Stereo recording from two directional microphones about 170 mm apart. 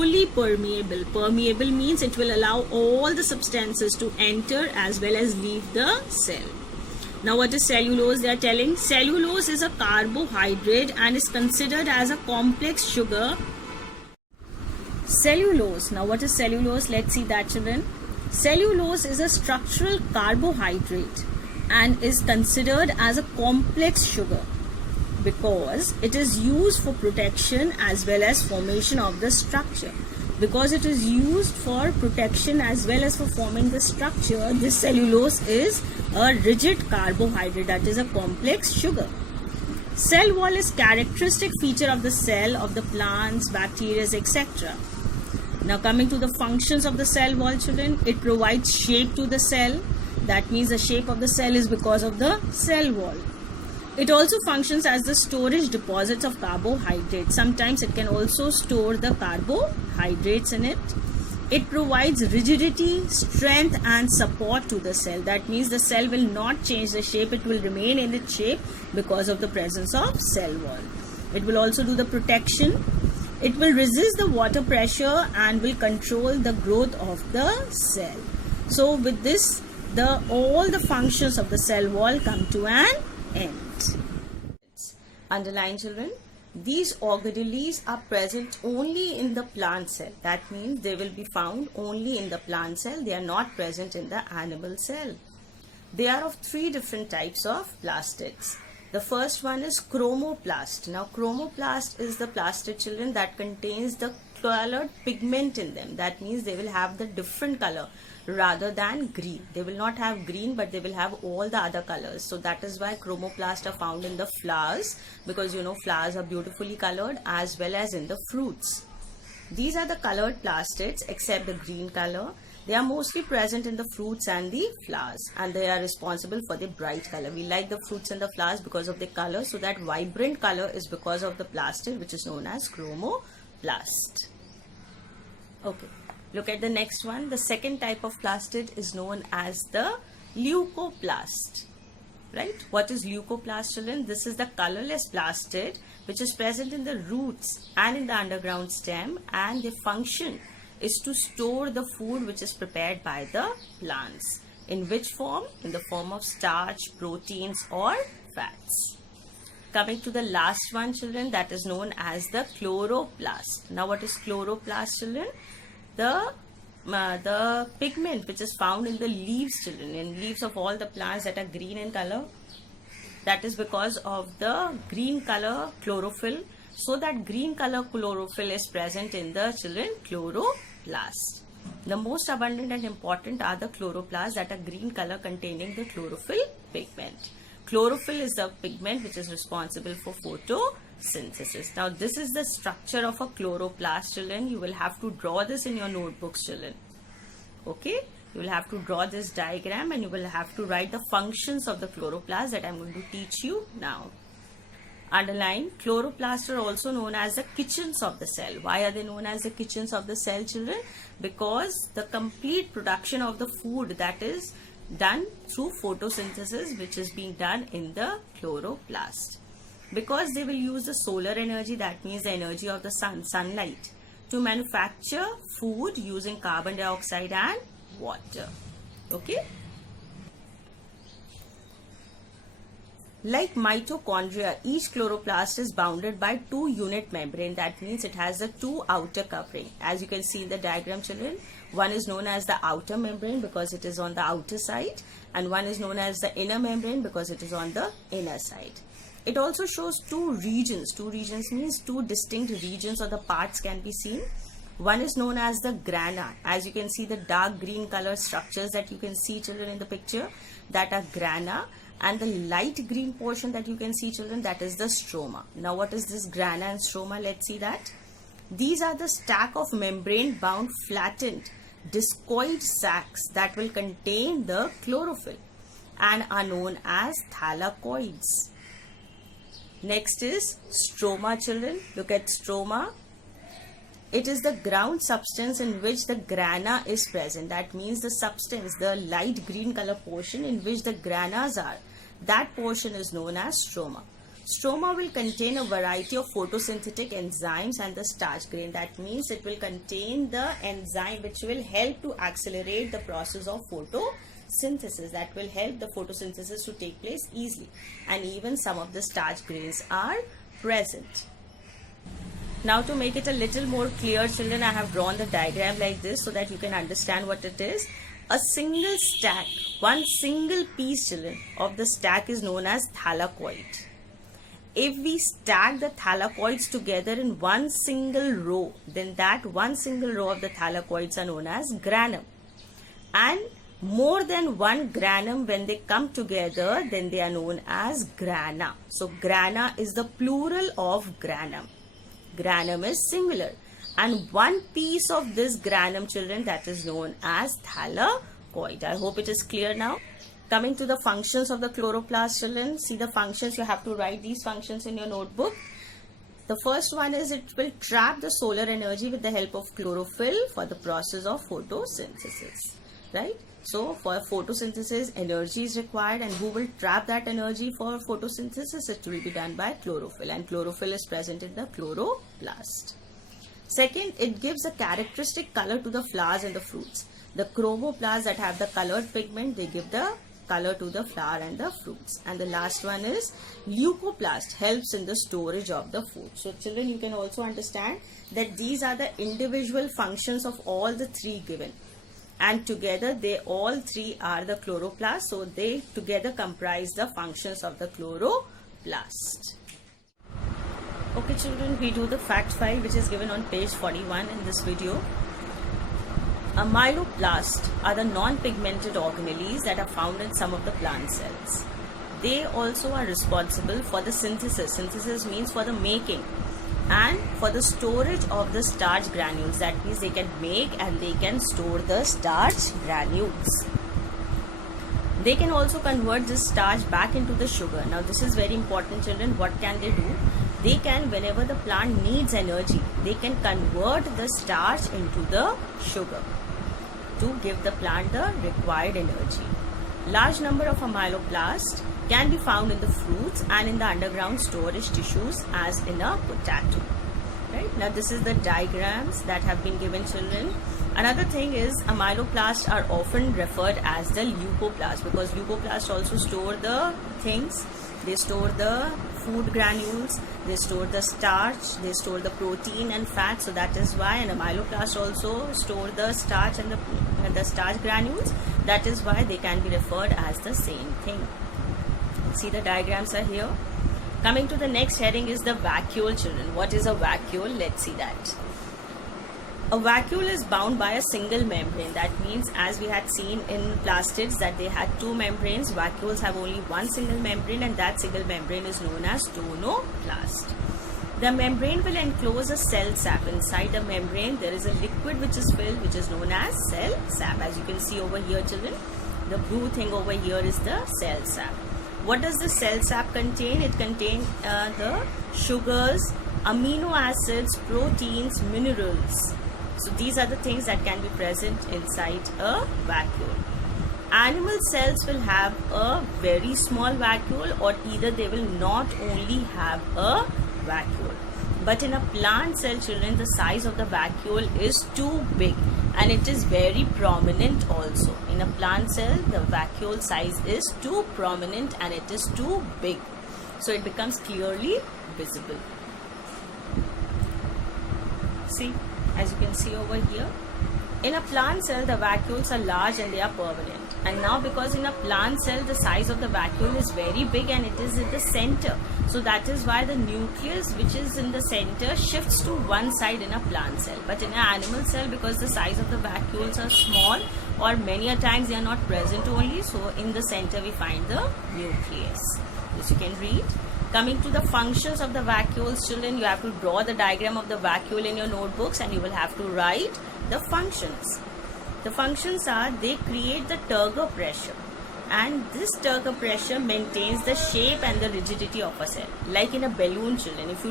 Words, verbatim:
fully permeable. Permeable means it will allow all the substances to enter as well as leave the cell. Now what is cellulose? They are telling cellulose is a carbohydrate and is considered as a complex sugar. Cellulose. Now what is cellulose? Let's see that, children. Cellulose is a structural carbohydrate and is considered as a complex sugar because it is used for protection as well as formation of the structure. Because it is used for protection as well as for forming the structure, this cellulose is a rigid carbohydrate, that is a complex sugar. Cell wall is characteristic feature of the cell of the plants, bacteria, et cetera. Now coming to the functions of the cell wall, children, it provides shape to the cell. That means the shape of the cell is because of the cell wall. It also functions as the storage deposits of carbohydrates. Sometimes it can also store the carbohydrates in it. It provides rigidity, strength and support to the cell. That means the cell will not change the shape. It will remain in its shape because of the presence of cell wall. It will also do the protection. It will resist the water pressure and will control the growth of the cell. So with this, the all the functions of the cell wall come to an end. Underline, children, these organelles are present only in the plant cell. That means they will be found only in the plant cell. They are not present in the animal cell. They are of three different types of plastids. The first one is chromoplast. Now chromoplast is the plastid, children, that contains the colored pigment in them. That means they will have the different color rather than green. They will not have green, but they will have all the other colors. So that is why chromoplast are found in the flowers, because you know flowers are beautifully colored, as well as in the fruits. These are the colored plastids except the green color. They are mostly present in the fruits and the flowers, and they are responsible for the bright color. We like the fruits and the flowers because of the color. So that vibrant color is because of the plastid, which is known as chromoplast. Okay. Look at the next one. The second type of plastid is known as the leucoplast. Right? What is leucoplast, children? This is the colorless plastid which is present in the roots and in the underground stem, and the function is to store the food which is prepared by the plants. In which form? In the form of starch, proteins or fats. Coming to the last one, children, that is known as the chloroplast. Now what is chloroplast, children? The, uh, the pigment which is found in the leaves, children, in leaves of all the plants that are green in color. That is because of the green color chlorophyll. So that green color chlorophyll is present in the, children, chloroplast. The most abundant and important are the chloroplasts that are green color containing the chlorophyll pigment. Chlorophyll is the pigment which is responsible for photosynthesis. Now this is the structure of a chloroplast, children. You will have to draw this in your notebooks, children. Okay? You will have to draw this diagram and you will have to write the functions of the chloroplast that I am going to teach you now. Underline, chloroplasts are also known as the kitchens of the cell. Why are they known as the kitchens of the cell, children? Because the complete production of the food that is done through photosynthesis, which is being done in the chloroplast. Because they will use the solar energy, that means the energy of the sun, sunlight, to manufacture food using carbon dioxide and water. Okay? Like mitochondria, each chloroplast is bounded by two unit membrane. That means it has the two outer covering. As you can see in the diagram, children, one is known as the outer membrane because it is on the outer side, and one is known as the inner membrane because it is on the inner side. It also shows two regions. Two regions means two distinct regions or the parts can be seen. One is known as the grana. As you can see, the dark green color structures that you can see, children, in the picture, that are grana. And the light green portion that you can see, children, that is the stroma. Now what is this grana and stroma? Let's see that. These are the stack of membrane bound flattened discoid sacs that will contain the chlorophyll and are known as thylakoids. Next is stroma, children. Look at stroma. It is the ground substance in which the grana is present. That means the substance, the light green color portion in which the granas are. That portion is known as stroma. Stroma will contain a variety of photosynthetic enzymes and the starch grain. That means it will contain the enzyme which will help to accelerate the process of photosynthesis. That will help the photosynthesis to take place easily. And even some of the starch grains are present. Now to make it a little more clear, children, I have drawn the diagram like this so that you can understand what it is. A single stack, one single piece, children, of the stack is known as thylakoid. If we stack the thylakoids together in one single row, then that one single row of the thylakoids are known as granum. And more than one granum, when they come together, then they are known as grana. So grana is the plural of granum. Granum is singular. And one piece of this granum, children, that is known as thylakoid. I hope it is clear now. Coming to the functions of the chloroplast, children, see the functions. You have to write these functions in your notebook. The first one is it will trap the solar energy with the help of chlorophyll for the process of photosynthesis, right? So for photosynthesis, energy is required, and who will trap that energy for photosynthesis? It will be done by chlorophyll, and chlorophyll is present in the chloroplast. Second, it gives a characteristic color to the flowers and the fruits. The chromoplasts that have the colored pigment, they give the color to the flower and the fruits. And the last one is leucoplast, helps in the storage of the food. So children, you can also understand that these are the individual functions of all the three given. And together they all three are the chloroplast. So they together comprise the functions of the chloroplast. Okay children, we do the fact five, which is given on page forty-one in this video. Amyloplasts are the non-pigmented organelles that are found in some of the plant cells. They also are responsible for the synthesis. Synthesis means for the making and for the storage of the starch granules. That means they can make and they can store the starch granules. They can also convert this starch back into the sugar. Now this is very important, children. What can they do? They can, whenever the plant needs energy, they can convert the starch into the sugar to give the plant the required energy. Large number of amyloplasts can be found in the fruits and in the underground storage tissues as in a potato. Right? Now this is the diagrams that have been given, children. Another thing is amyloplasts are often referred as the leucoplasts, because leucoplasts also store the things. They store the food granules, they store the starch, they store the protein and fat. So that is why an amyloplast also store the starch and the, and the starch granules. That is why they can be referred as the same thing. See, the diagrams are here. Coming to the next heading is the vacuole, children. What is a vacuole? Let's see that. A vacuole is bound by a single membrane. That means, as we had seen in plastids that they had two membranes, vacuoles have only one single membrane, and that single membrane is known as tonoplast. The membrane will enclose a cell sap. Inside the membrane there is a liquid which is filled, which is known as cell sap. As you can see over here, children, the blue thing over here is the cell sap. What does the cell sap contain? It contains uh, the sugars, amino acids, proteins, minerals. So these are the things that can be present inside a vacuole. Animal cells will have a very small vacuole, or either they will not only have a vacuole. But in a plant cell, children, the size of the vacuole is too big, and it is very prominent also. In a plant cell, the vacuole size is too prominent and it is too big. So it becomes clearly visible. See? As you can see over here, in a plant cell the vacuoles are large and they are permanent. And now because in a plant cell the size of the vacuole is very big and it is in the center, so that is why the nucleus which is in the center shifts to one side in a plant cell. But in an animal cell, because the size of the vacuoles are small, or many a times they are not present only, so in the center we find the nucleus, which you can read. Coming to the functions of the vacuoles, children, you have to draw the diagram of the vacuole in your notebooks and you will have to write the functions. The functions are, they create the turgor pressure, and this turgor pressure maintains the shape and the rigidity of a cell. Like in a balloon, children, if you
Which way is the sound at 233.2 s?
15° right (ahead or behind).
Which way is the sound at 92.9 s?
15° right (ahead or behind).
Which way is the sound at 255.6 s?
15° right (ahead or behind).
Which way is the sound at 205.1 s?
10° right (ahead or behind).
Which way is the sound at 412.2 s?
10° right (ahead or behind).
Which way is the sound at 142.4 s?
10° right (ahead or behind).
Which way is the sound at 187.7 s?
10° right (ahead or behind).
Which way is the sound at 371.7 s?
20° right (ahead or behind).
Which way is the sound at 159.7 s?
10° right (ahead or behind).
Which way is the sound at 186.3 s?
10° right (ahead or behind).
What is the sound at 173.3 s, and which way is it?
A woman's voice, 10° right (ahead or behind).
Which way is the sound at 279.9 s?
15° right (ahead or behind).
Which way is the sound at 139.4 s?
10° right (ahead or behind).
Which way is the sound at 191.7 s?
10° right (ahead or behind).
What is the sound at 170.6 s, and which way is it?
A woman's voice, centre (ahead or behind).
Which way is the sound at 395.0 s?
15° right (ahead or behind).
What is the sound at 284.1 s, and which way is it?
A woman's voice, 20° right (ahead or behind).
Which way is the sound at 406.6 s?
10° right (ahead or behind).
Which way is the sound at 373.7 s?
20° right (ahead or behind).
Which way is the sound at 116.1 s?
15° right (ahead or behind).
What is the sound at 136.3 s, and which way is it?
A woman's voice, 10° right (ahead or behind).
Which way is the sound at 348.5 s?
10° right (ahead or behind).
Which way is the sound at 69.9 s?
15° right (ahead or behind).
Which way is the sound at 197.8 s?
10° right (ahead or behind).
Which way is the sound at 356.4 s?
20° right (ahead or behind).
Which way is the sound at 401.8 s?
10° right (ahead or behind).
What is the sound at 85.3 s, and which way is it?
A woman's voice, 20° right (ahead or behind).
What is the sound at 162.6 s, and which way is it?
A woman's voice, 10° right (ahead or behind).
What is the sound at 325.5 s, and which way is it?
Speech, 10° right (ahead or behind).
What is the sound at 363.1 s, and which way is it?
Speech, 20° right (ahead or behind).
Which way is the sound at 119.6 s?
20° right (ahead or behind).